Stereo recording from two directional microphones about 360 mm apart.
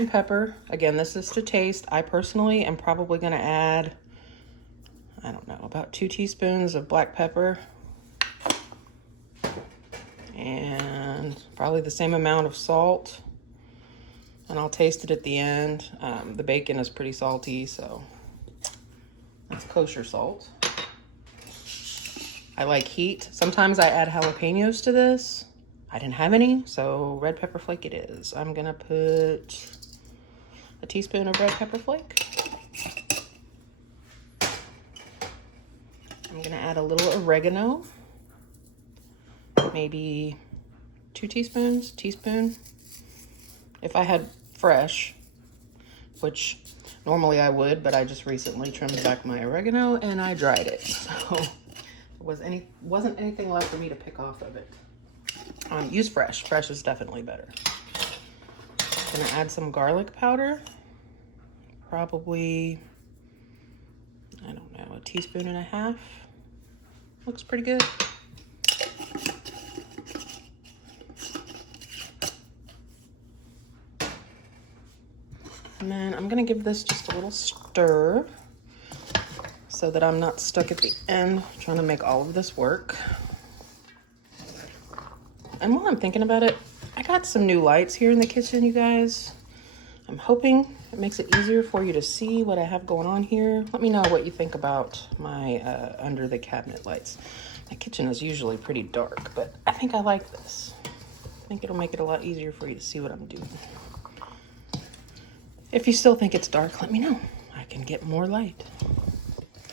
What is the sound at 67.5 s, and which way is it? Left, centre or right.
Speech, centre.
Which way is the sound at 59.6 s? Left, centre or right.
Centre.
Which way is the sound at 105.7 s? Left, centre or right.
Centre.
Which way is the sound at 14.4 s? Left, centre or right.
Centre.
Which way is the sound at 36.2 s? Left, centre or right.
Right.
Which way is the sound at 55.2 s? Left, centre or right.
Right.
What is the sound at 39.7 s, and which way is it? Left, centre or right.
Speech, centre.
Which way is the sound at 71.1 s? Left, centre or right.
Right.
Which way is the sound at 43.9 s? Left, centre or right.
Centre.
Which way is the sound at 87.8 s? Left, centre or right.
Right.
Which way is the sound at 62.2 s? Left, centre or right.
Centre.